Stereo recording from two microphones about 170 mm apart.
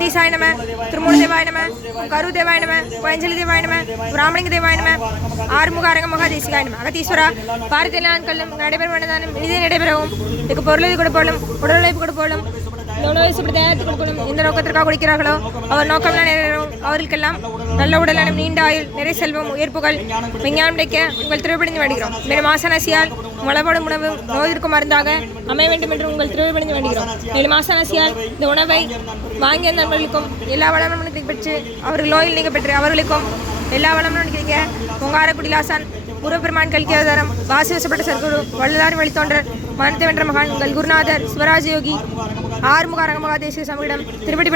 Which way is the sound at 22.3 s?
10° right (ahead or behind).